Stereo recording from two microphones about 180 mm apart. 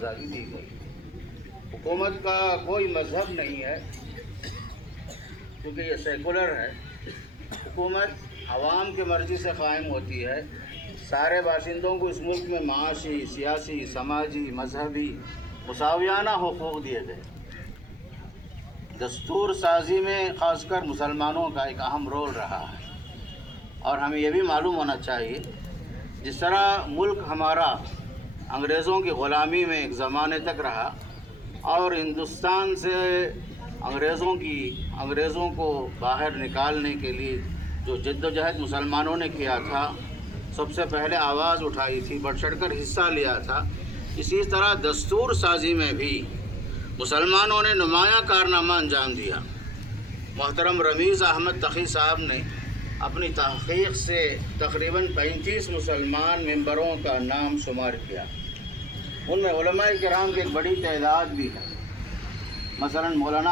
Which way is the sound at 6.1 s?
60° left (ahead or behind).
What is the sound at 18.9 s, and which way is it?
Speech, centre (ahead or behind).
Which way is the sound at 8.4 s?
40° left (ahead or behind).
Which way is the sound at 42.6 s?
10° right (ahead or behind).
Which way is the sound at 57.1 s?
75° right (ahead or behind).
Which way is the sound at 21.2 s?
Centre (ahead or behind).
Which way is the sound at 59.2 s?
65° right (ahead or behind).